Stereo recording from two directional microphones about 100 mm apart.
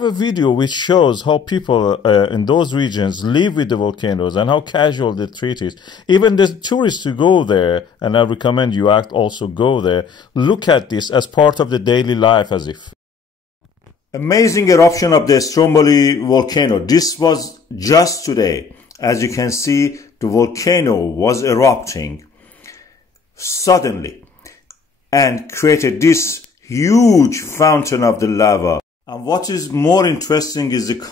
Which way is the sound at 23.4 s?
30° left (ahead or behind).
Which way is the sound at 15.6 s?
40° left (ahead or behind).